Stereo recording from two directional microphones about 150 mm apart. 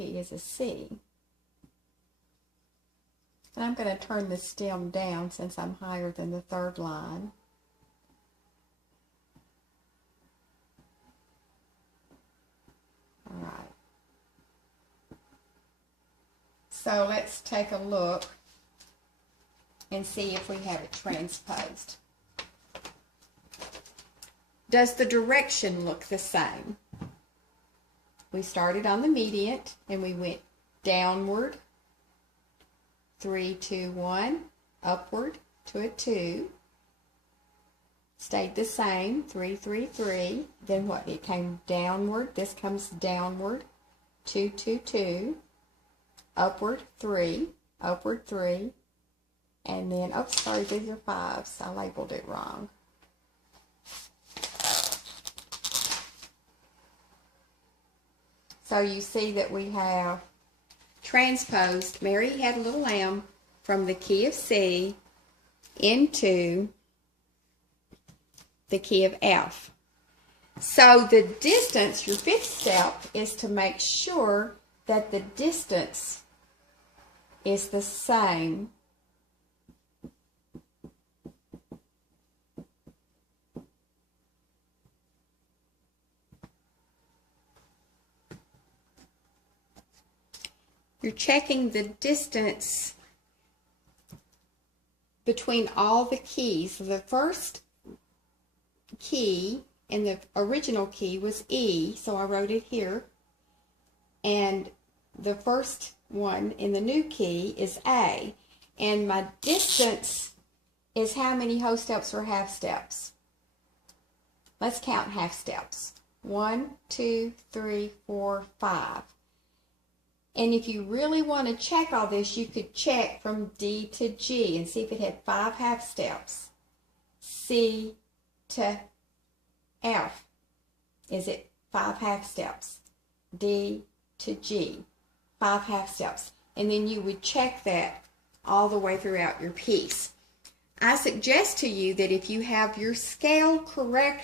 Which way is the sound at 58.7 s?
30° left (ahead or behind).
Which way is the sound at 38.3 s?
50° left (ahead or behind).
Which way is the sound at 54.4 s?
35° left (ahead or behind).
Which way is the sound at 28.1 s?
60° left (ahead or behind).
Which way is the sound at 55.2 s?
35° left (ahead or behind).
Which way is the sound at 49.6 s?
40° left (ahead or behind).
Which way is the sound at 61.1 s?
90° left.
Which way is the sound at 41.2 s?
35° left (ahead or behind).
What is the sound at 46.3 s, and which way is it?
Speech, 35° left (ahead or behind).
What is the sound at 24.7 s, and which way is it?
A woman's voice, 90° left.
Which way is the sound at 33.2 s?
55° left (ahead or behind).